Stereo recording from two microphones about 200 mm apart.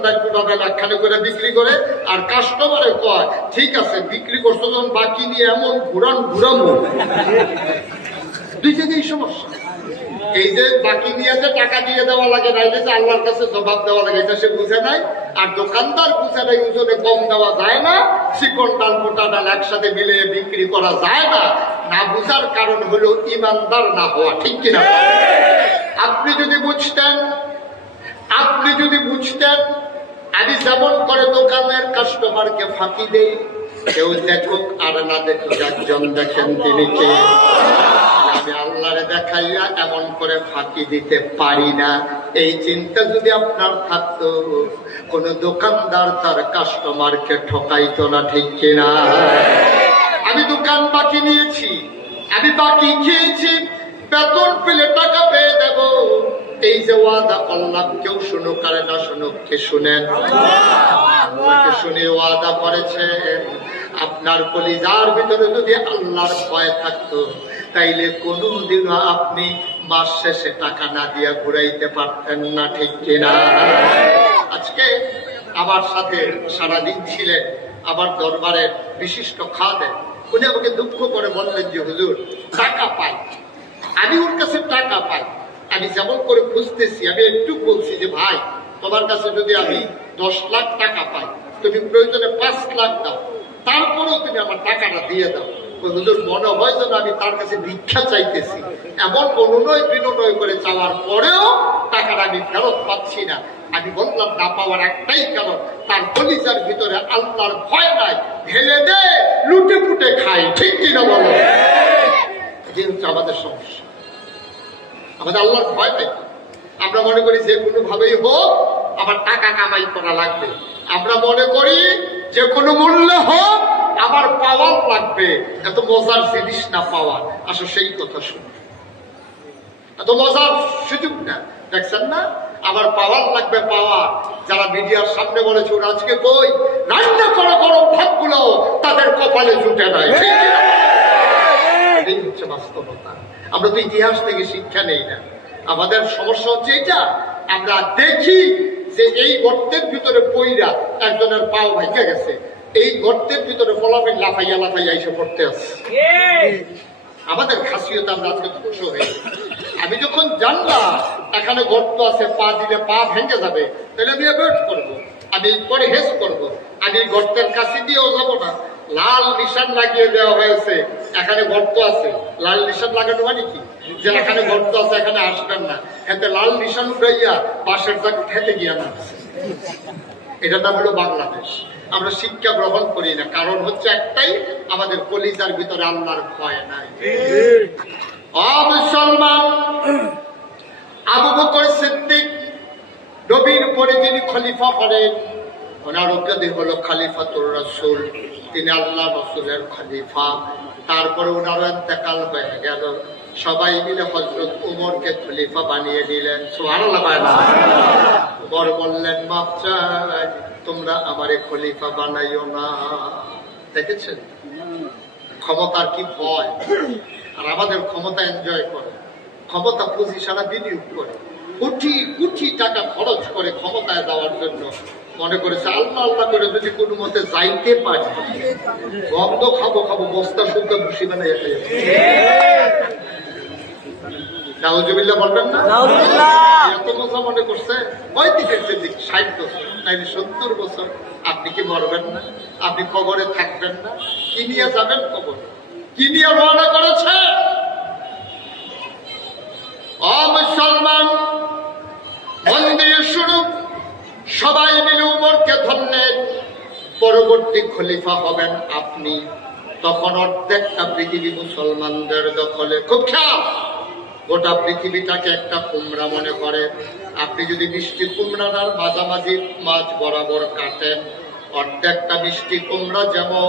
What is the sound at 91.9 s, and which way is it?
A man's voice, 10° right (ahead or behind).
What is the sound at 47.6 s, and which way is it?
Speech, 10° right (ahead or behind).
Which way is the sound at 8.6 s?
10° right (ahead or behind).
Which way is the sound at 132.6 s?
10° right (ahead or behind).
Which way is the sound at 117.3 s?
10° right (ahead or behind).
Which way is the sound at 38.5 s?
10° right (ahead or behind).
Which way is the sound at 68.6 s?
10° right (ahead or behind).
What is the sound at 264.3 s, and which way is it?
A man's voice, 10° right (ahead or behind).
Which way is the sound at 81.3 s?
10° right (ahead or behind).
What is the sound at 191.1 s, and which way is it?
A man's voice, 10° right (ahead or behind).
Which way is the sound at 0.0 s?
10° right (ahead or behind).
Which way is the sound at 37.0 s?
35° right (ahead or behind).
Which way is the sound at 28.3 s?
10° right (ahead or behind).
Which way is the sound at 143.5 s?
10° right (ahead or behind).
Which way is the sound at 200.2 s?
10° right (ahead or behind).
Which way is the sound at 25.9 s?
10° right (ahead or behind).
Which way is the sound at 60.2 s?
55° right (ahead or behind).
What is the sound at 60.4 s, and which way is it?
Speech, 35° right (ahead or behind).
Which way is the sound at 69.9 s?
10° right (ahead or behind).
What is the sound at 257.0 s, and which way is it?
A man's voice, 10° right (ahead or behind).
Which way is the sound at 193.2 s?
10° right (ahead or behind).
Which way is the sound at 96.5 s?
10° right (ahead or behind).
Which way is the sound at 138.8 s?
10° right (ahead or behind).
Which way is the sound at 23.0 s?
10° right (ahead or behind).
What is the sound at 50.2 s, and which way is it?
A man's voice, 10° right (ahead or behind).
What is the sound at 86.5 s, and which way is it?
A man's voice, 10° right (ahead or behind).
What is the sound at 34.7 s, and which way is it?
A man's voice, 10° right (ahead or behind).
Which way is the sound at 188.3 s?
10° right (ahead or behind).